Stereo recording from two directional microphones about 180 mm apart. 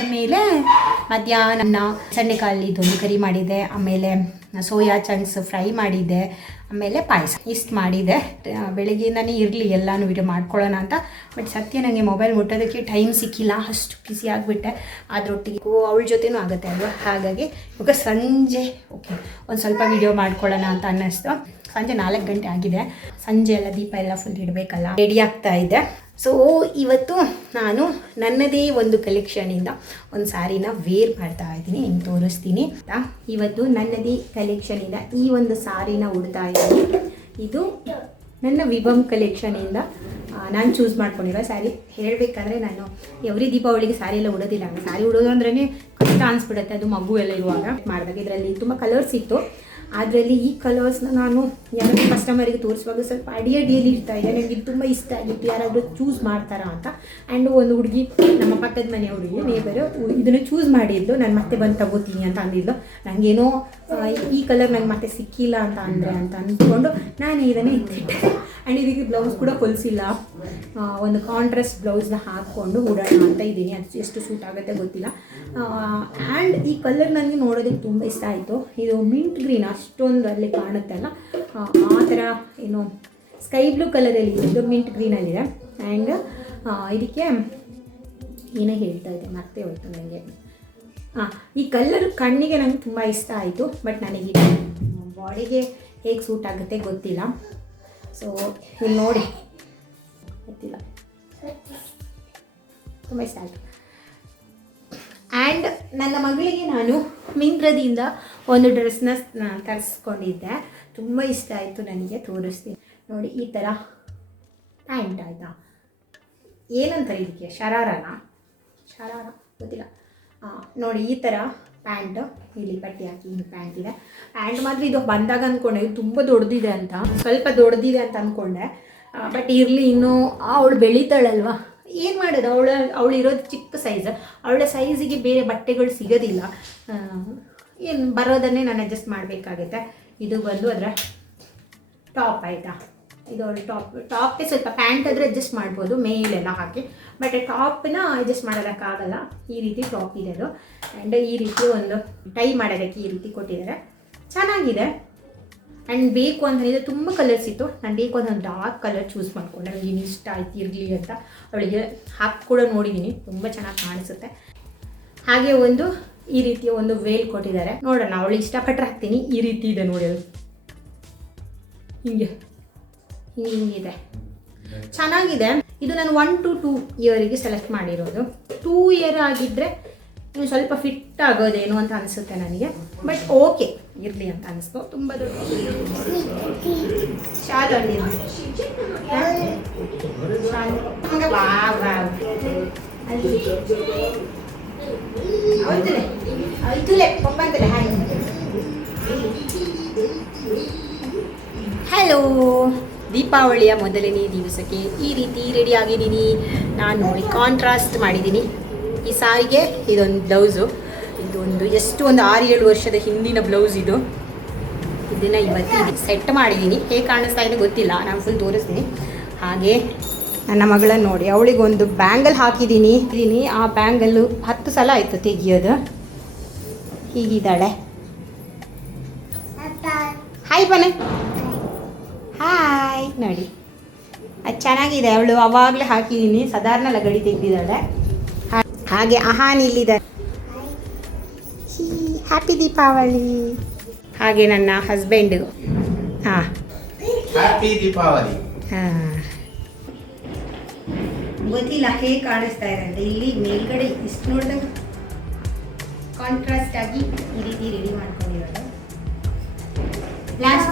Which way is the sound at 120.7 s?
15° right (ahead or behind).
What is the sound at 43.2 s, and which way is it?
A woman's voice, 5° right (ahead or behind).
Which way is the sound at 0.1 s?
10° right (ahead or behind).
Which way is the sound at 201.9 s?
10° right (ahead or behind).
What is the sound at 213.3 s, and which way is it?
A woman's voice, 5° right (ahead or behind).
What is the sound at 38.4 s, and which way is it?
A woman's voice, 10° right (ahead or behind).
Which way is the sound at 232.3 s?
Centre (ahead or behind).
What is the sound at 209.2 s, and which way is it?
A woman's voice, 10° right (ahead or behind).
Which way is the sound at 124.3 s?
15° right (ahead or behind).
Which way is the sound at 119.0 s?
15° right (ahead or behind).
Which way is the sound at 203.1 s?
5° right (ahead or behind).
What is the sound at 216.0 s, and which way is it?
Speech, 5° right (ahead or behind).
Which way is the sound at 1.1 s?
5° right (ahead or behind).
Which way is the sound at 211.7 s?
10° right (ahead or behind).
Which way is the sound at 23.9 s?
10° right (ahead or behind).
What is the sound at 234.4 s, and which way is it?
A woman's voice, centre (ahead or behind).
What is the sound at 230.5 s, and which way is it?
A child's voice, centre (ahead or behind).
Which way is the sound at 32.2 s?
5° right (ahead or behind).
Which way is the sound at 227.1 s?
Centre (ahead or behind).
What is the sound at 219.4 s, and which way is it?
A woman's voice, 10° right (ahead or behind).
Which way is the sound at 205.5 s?
5° right (ahead or behind).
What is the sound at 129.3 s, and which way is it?
A woman's voice, 10° right (ahead or behind).